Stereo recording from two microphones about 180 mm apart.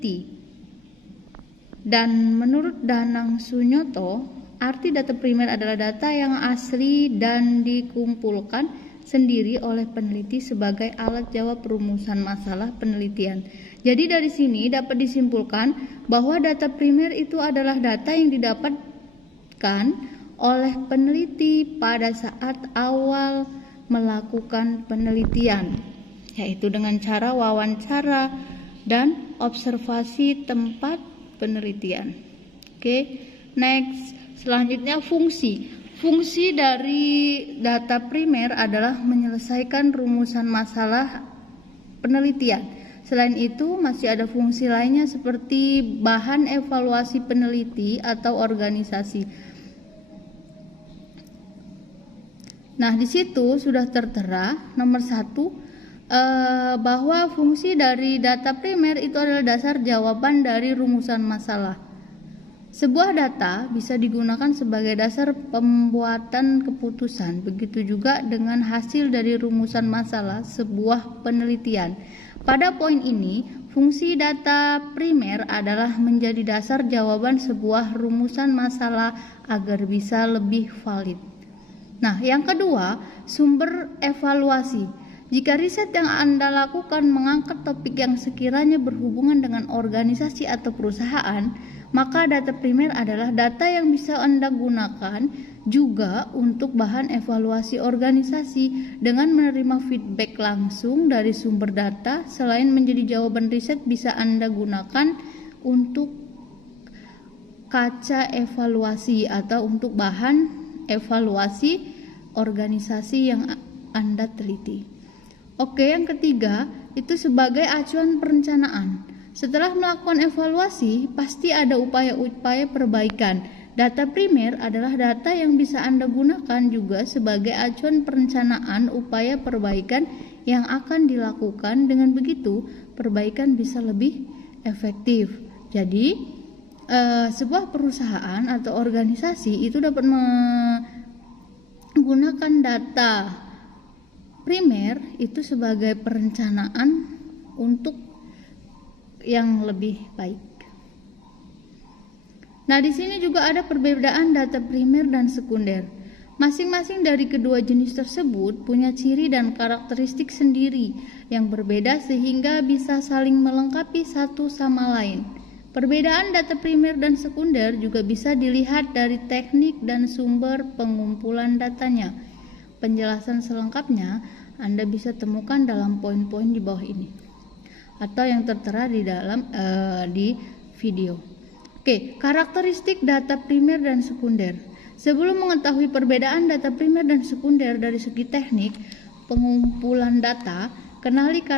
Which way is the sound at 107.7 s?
70° left (ahead or behind).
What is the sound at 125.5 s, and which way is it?
A woman's voice, 60° left (ahead or behind).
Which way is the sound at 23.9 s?
60° left (ahead or behind).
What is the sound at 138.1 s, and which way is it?
A woman's voice, 75° left (ahead or behind).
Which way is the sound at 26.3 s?
45° left (ahead or behind).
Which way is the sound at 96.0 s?
65° left (ahead or behind).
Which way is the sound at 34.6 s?
35° left (ahead or behind).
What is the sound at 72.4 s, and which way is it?
A woman's voice, 65° left (ahead or behind).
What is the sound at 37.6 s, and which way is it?
A woman's voice, 60° left (ahead or behind).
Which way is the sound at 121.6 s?
75° left (ahead or behind).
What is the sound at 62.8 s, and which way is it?
A woman's voice, 65° left (ahead or behind).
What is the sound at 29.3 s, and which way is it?
A woman's voice, 35° left (ahead or behind).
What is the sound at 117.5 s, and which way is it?
A woman's voice, 60° left (ahead or behind).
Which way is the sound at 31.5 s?
60° left (ahead or behind).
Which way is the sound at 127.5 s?
70° left (ahead or behind).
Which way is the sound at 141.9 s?
70° left (ahead or behind).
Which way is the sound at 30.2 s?
55° left (ahead or behind).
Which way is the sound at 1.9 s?
55° left (ahead or behind).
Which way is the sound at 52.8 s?
65° left (ahead or behind).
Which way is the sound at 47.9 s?
60° left (ahead or behind).